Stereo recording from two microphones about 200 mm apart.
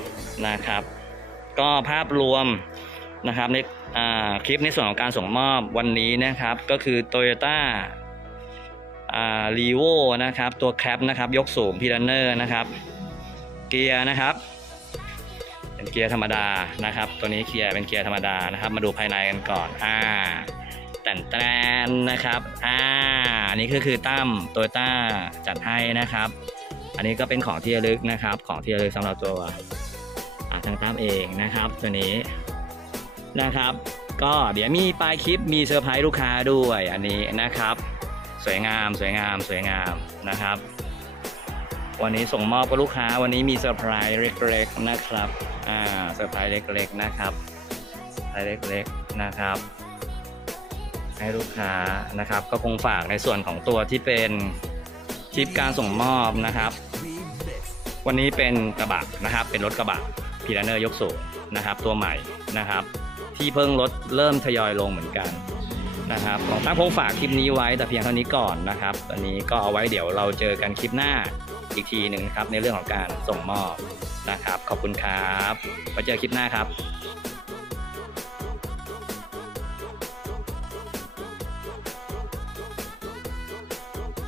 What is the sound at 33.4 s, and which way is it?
Speech, 20° right (ahead or behind).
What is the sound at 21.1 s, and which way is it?
Speech, centre (ahead or behind).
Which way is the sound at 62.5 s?
15° right (ahead or behind).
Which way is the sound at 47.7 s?
5° right (ahead or behind).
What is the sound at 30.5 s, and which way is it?
Speech, 15° right (ahead or behind).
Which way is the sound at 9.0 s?
5° left (ahead or behind).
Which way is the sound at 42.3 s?
10° right (ahead or behind).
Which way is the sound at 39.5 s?
15° right (ahead or behind).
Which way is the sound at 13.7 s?
10° left (ahead or behind).